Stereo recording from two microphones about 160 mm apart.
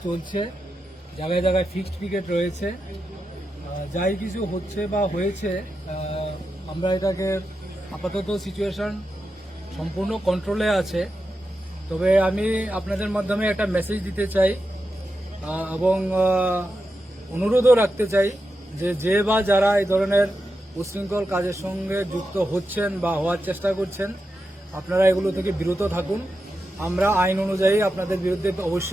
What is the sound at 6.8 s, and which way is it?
Speech, 25° left (ahead or behind).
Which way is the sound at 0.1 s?
30° left (ahead or behind).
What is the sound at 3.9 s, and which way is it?
A man's voice, 65° left (ahead or behind).